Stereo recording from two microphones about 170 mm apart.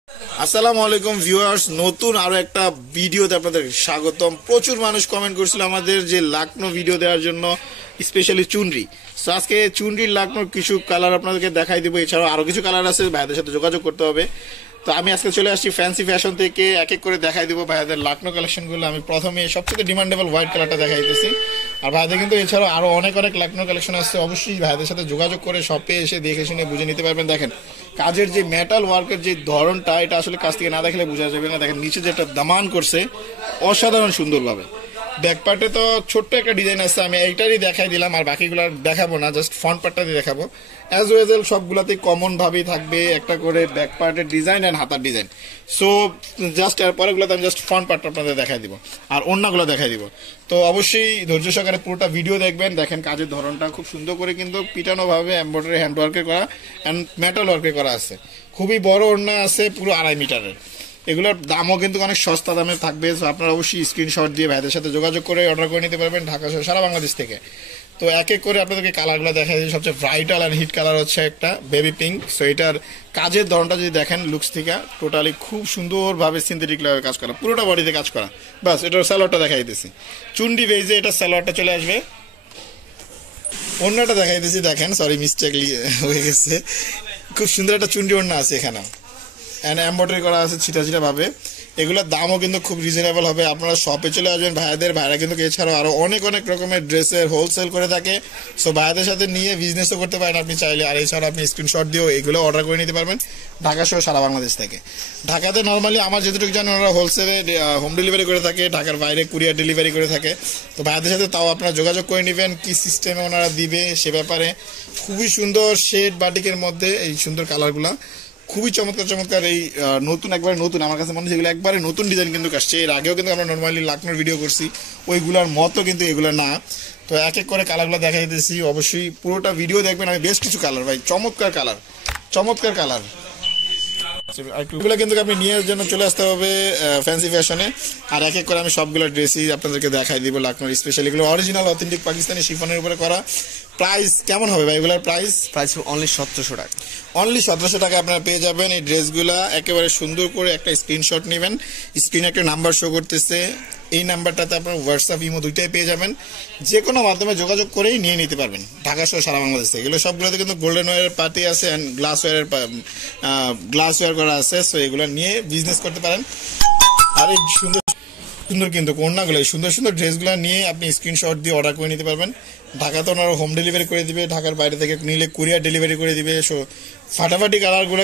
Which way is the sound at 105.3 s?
55° left (ahead or behind).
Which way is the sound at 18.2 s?
50° left (ahead or behind).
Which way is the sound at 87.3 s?
45° left (ahead or behind).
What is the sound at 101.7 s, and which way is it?
A man's voice, 40° left (ahead or behind).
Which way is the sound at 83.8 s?
60° left (ahead or behind).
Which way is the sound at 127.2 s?
40° left (ahead or behind).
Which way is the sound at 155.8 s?
60° left (ahead or behind).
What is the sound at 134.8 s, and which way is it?
A man's voice, 55° left (ahead or behind).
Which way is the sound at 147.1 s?
60° left (ahead or behind).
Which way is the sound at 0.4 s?
15° left (ahead or behind).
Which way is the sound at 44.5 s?
70° left (ahead or behind).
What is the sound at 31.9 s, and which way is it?
Speech, 60° left (ahead or behind).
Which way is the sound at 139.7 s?
40° left (ahead or behind).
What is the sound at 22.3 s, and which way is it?
Speech, 50° left (ahead or behind).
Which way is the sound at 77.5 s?
45° left (ahead or behind).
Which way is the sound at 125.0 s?
65° left (ahead or behind).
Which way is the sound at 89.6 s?
60° left (ahead or behind).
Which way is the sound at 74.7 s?
40° left (ahead or behind).